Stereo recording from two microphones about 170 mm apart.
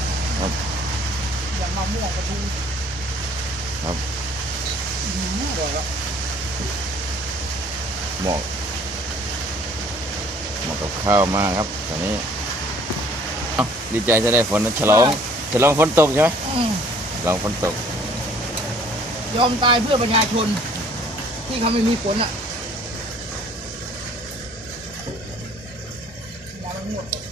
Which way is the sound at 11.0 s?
15° right (ahead or behind).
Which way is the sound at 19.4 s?
30° right (ahead or behind).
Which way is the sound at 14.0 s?
15° right (ahead or behind).